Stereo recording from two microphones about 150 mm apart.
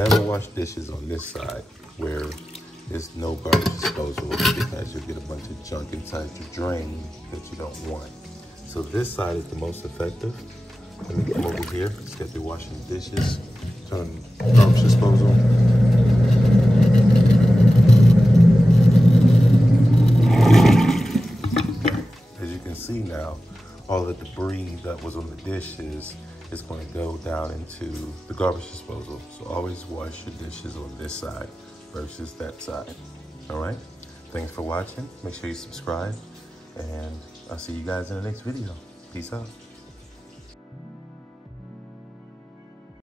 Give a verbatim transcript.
Never wash dishes on this side where there's no garbage disposal because you'll get a bunch of junk inside the drain that you don't want. So this side is the most effective. Let me come over here. Step through washing dishes. Turn garbage disposal. As you can see now, all the debris that was on the dishes is going to go down into the garbage disposal. So always wash your dishes on this side versus that side. All right? Thanks for watching. Make sure you subscribe, and I'll see you guys in the next video. Peace out.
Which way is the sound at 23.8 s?
20° left (ahead or behind).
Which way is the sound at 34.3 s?
15° left (ahead or behind).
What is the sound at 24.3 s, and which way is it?
Speech, 5° left (ahead or behind).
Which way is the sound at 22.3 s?
10° left (ahead or behind).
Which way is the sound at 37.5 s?
10° left (ahead or behind).